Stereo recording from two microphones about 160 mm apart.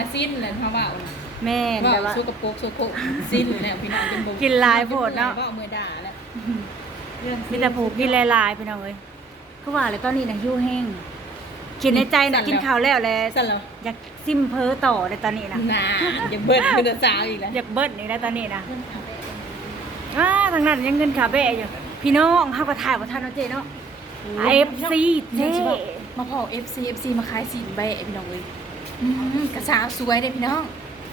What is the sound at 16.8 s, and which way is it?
A woman's voice, 90° left.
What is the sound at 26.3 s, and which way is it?
A woman's voice, 20° left (ahead or behind).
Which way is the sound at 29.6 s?
25° left (ahead or behind).